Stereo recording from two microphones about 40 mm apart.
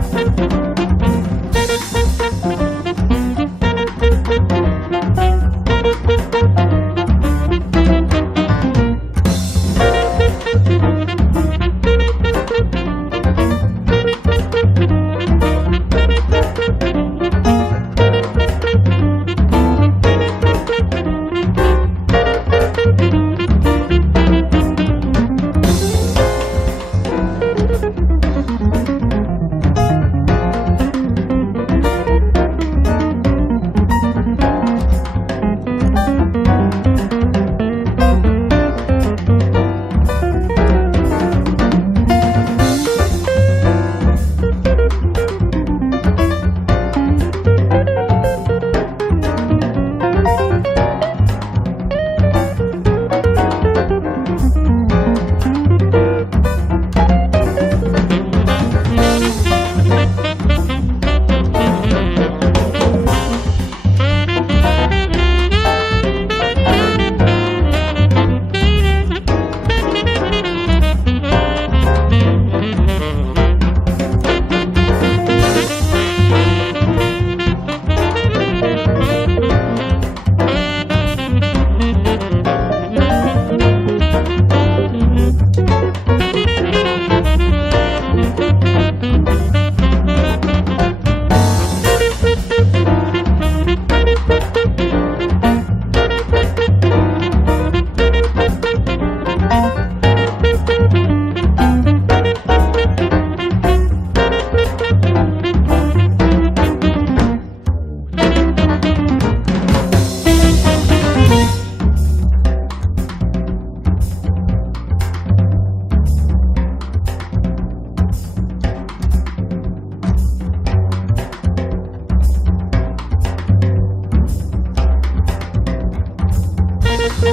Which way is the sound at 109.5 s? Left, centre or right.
Centre.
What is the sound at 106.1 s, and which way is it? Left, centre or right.
Music, centre.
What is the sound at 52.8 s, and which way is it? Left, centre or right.
Music, centre.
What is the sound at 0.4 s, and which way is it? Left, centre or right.
Music, centre.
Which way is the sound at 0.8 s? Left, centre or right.
Centre.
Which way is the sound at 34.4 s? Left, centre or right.
Centre.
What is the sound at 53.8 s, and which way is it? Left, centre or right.
Music, centre.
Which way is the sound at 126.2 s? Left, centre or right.
Centre.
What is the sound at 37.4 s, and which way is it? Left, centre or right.
Music, centre.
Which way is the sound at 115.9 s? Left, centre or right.
Centre.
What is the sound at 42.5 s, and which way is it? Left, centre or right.
Music, centre.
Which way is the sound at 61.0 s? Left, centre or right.
Centre.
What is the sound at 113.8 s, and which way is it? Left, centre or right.
Timpani, centre.